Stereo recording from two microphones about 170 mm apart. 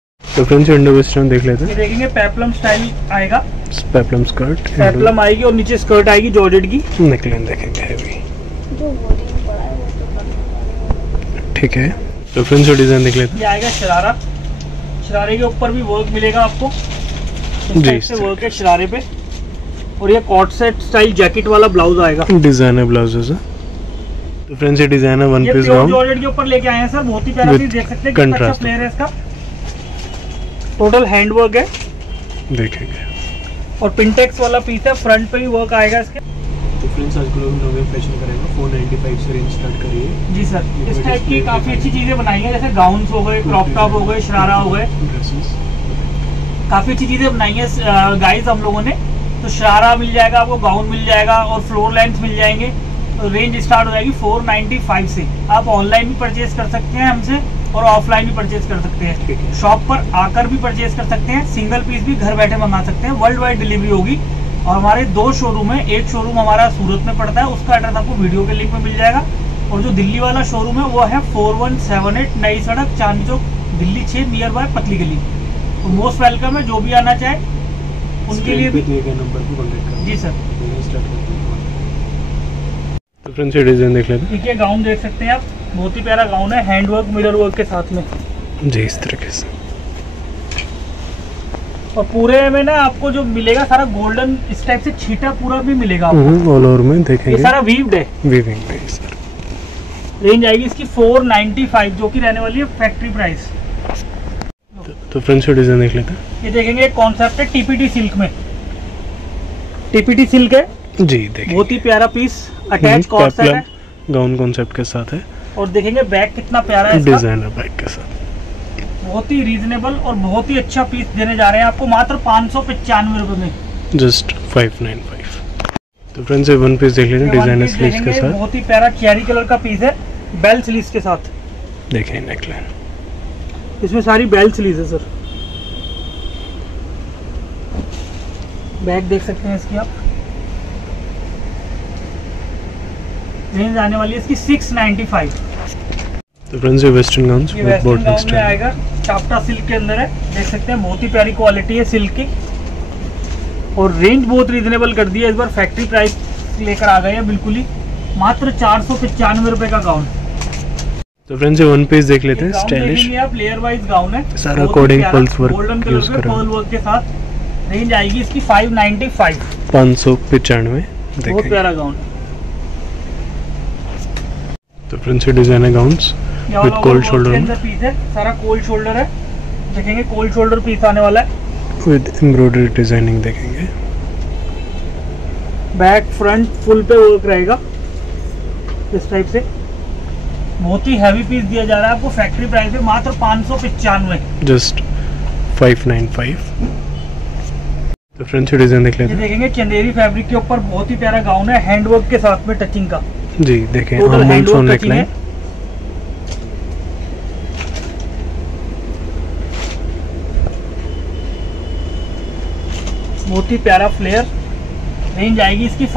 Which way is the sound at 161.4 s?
5° right (ahead or behind).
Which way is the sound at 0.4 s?
10° right (ahead or behind).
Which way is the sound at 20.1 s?
Centre (ahead or behind).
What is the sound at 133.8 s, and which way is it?
Speech, 10° left (ahead or behind).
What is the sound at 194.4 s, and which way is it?
Speech, 5° right (ahead or behind).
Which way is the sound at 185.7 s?
Centre (ahead or behind).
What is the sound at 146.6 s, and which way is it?
Speech, centre (ahead or behind).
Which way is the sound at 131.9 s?
5° right (ahead or behind).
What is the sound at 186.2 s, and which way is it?
Speech, 10° left (ahead or behind).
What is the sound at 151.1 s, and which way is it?
Speech, 5° right (ahead or behind).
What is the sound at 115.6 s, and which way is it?
Speech, 15° right (ahead or behind).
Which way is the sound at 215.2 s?
Centre (ahead or behind).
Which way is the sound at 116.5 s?
25° right (ahead or behind).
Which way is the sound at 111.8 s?
15° left (ahead or behind).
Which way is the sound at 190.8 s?
Centre (ahead or behind).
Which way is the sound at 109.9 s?
20° right (ahead or behind).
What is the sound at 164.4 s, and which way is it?
Speech, 10° right (ahead or behind).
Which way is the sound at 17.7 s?
10° right (ahead or behind).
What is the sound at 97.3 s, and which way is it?
Speech, centre (ahead or behind).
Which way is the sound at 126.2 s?
Centre (ahead or behind).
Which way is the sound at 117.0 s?
10° right (ahead or behind).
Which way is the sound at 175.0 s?
5° right (ahead or behind).